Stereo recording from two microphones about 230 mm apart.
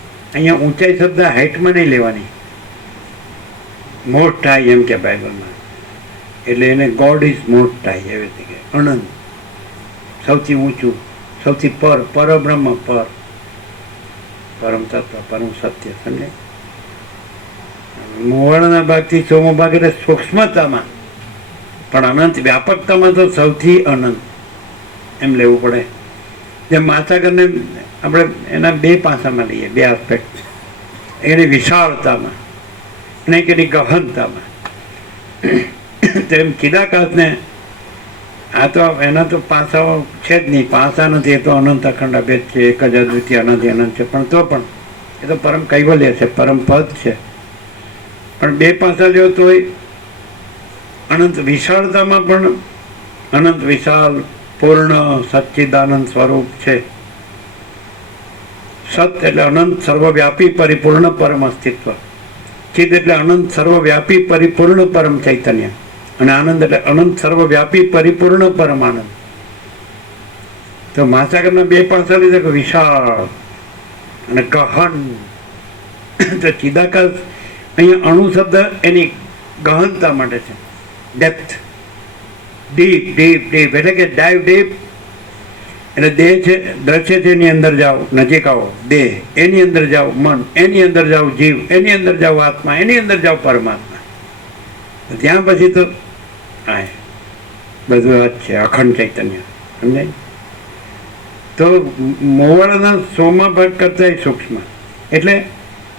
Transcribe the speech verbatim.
અહીંયા ઊંચાઈ શબ્દ હાઇટમાં નહીં લેવાની, મોસ્ટ હાઈ એમ કે બાઇબલમાં, એટલે એને ગોડ ઇઝ મોસ્ટ હાઈ એવી રીતે કે અનંત, સૌથી ઊંચું, સૌથી પર, પરબ્રહ્મ, પર, પરમ તત્વ, પરમ સત્ય. સમજે? મોવાળાના ભાગથી ચોમો ભાગ એટલે સૂક્ષ્મતામાં, પણ અનંત વ્યાપકતામાં તો સૌથી અનંત એમ લેવું પડે. જેમ માતાગરને આપણે એના બે પાસામાં લઈએ, બે આસ્પેક્ટ, એની વિશાળતામાં અને એની ગહનતામાં. તેમ કિદાકાશને આ તો એના તો પાસાઓ છે જ નહીં, પાસા નથી, એ તો અનંત અખંડ અભેદ છે, એક જ અદ્વિતીય અનંત અનંત છે, પણ તો પણ એ તો પરમ કૈવલ્ય છે, પરમ પદ છે. પણ બે પાસા લ્યો તોય અનંત વિશાળતામાં પણ અનંત વિશાળ પૂર્ણ સચ્ચિદાનંદ સ્વરૂપ છે. સત એટલે અનંત સર્વવ્યાપી પરિપૂર્ણ પરમ અસ્તિત્વ, ચિદ એટલે અનંત સર્વવ્યાપી પરિપૂર્ણ પરમ ચૈતન્ય, અને આનંદ એટલે અનંત સર્વવ્યાપી પરિપૂર્ણ પરમ આનંદ. તો મહાસાગરના બે પાસા લીધે કે વિશાળ અને ગહન. તો ચિદાકાશ અહીંયા અણુ શબ્દ એની ગહનતા માટે છે, ડેપ્થ, ડીપ ડીપ ડીપ એટલે કે ડાઈવ ડીપ. એટલે દેહ છે, દ્રશ્ય છે, એની અંદર જાઓ, નજીક આવો, દેહ એની અંદર જાઓ, મન એની અંદર જાઓ, જીવ એની અંદર જાઓ, આત્મા એની અંદર જાઓ, પરમાત્મા. ત્યાં પછી તો હા બધું જ છે, અખંડ ચૈતન્ય. સમજાય? તો મોવાળાના સોમા ભાગ કરતા સૂક્ષ્મ, એટલે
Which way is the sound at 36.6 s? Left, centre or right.
Right.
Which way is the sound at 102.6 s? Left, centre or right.
Right.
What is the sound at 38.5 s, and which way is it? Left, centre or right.
Speech, right.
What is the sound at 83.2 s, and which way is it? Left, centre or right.
A man's voice, right.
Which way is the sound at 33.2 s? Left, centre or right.
Right.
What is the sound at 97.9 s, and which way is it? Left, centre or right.
A man's voice, right.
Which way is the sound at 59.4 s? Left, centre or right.
Right.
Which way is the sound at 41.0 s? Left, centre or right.
Right.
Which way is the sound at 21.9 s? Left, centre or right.
Right.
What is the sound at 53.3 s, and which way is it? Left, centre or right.
Speech, right.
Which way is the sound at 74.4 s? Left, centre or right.
Right.